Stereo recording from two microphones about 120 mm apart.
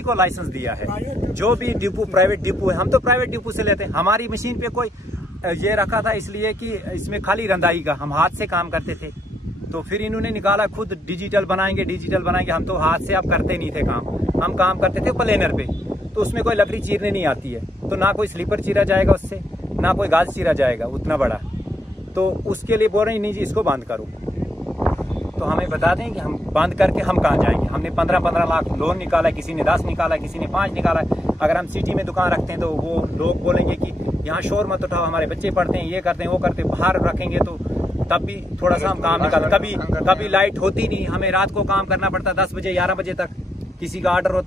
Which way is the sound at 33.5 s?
15° right (ahead or behind).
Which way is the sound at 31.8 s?
20° right (ahead or behind).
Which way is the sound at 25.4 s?
5° right (ahead or behind).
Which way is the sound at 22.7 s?
20° right (ahead or behind).